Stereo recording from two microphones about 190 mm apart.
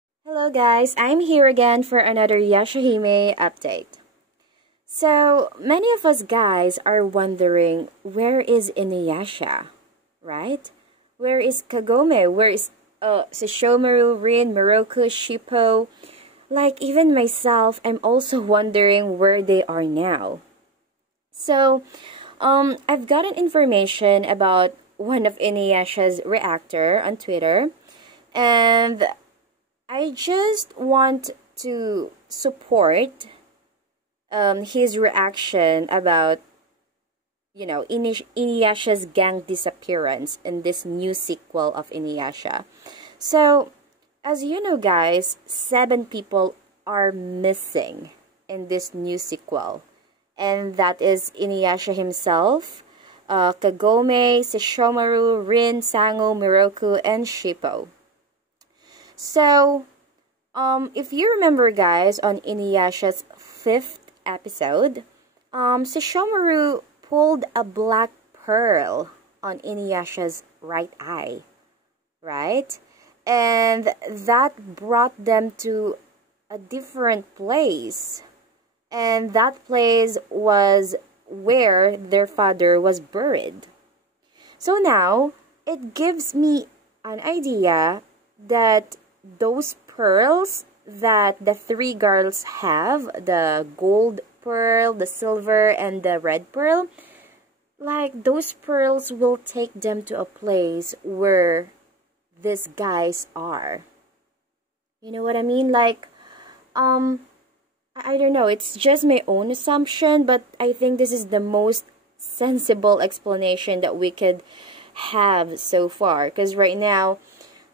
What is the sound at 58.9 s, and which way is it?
A woman's voice, 20° right (ahead or behind).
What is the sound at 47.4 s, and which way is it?
A woman's voice, 25° right (ahead or behind).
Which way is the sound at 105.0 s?
30° right (ahead or behind).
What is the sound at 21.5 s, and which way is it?
A woman's voice, 25° right (ahead or behind).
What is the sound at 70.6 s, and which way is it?
A woman's voice, 20° right (ahead or behind).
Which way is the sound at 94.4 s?
15° right (ahead or behind).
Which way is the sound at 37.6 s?
25° right (ahead or behind).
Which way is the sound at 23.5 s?
30° right (ahead or behind).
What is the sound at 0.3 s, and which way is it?
A woman's voice, 25° right (ahead or behind).